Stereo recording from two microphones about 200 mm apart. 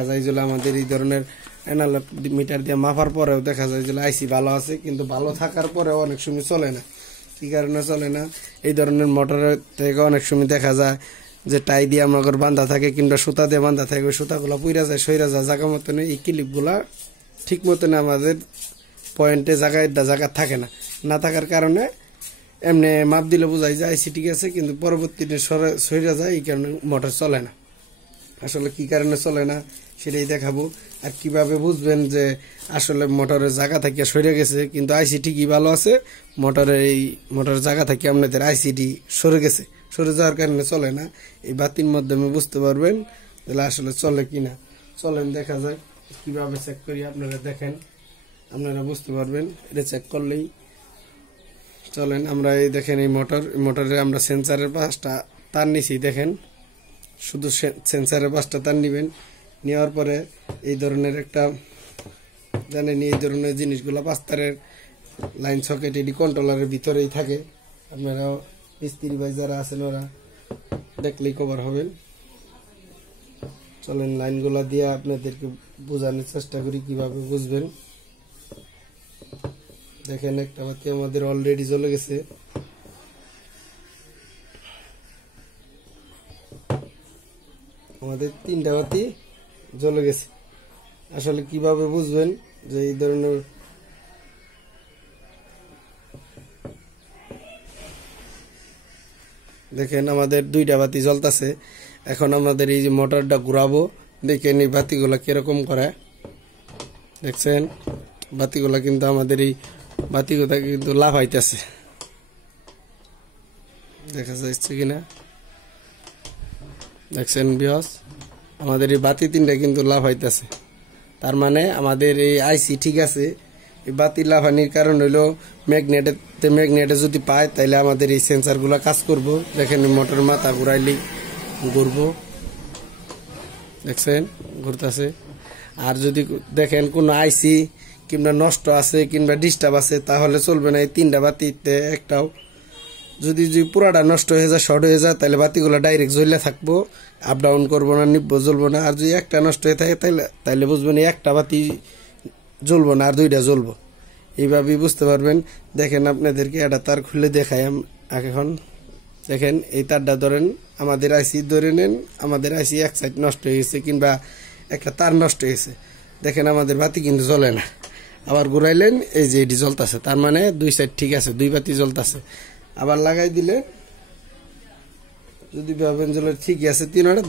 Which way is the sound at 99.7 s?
50° right (ahead or behind).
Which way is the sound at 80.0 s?
45° right (ahead or behind).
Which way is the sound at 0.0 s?
50° right (ahead or behind).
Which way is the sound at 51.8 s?
50° right (ahead or behind).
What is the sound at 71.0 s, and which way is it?
Speech, 50° right (ahead or behind).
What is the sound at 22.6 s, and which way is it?
Speech, 45° right (ahead or behind).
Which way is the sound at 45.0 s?
50° right (ahead or behind).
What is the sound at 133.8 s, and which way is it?
Speech, 45° right (ahead or behind).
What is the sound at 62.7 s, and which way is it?
A man's voice, 50° right (ahead or behind).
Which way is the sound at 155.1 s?
45° right (ahead or behind).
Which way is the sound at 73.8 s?
45° right (ahead or behind).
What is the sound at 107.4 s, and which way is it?
Speech, 40° right (ahead or behind).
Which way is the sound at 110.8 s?
40° right (ahead or behind).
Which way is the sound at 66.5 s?
50° right (ahead or behind).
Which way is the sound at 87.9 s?
40° right (ahead or behind).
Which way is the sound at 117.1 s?
40° right (ahead or behind).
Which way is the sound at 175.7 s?
50° right (ahead or behind).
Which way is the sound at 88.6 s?
45° right (ahead or behind).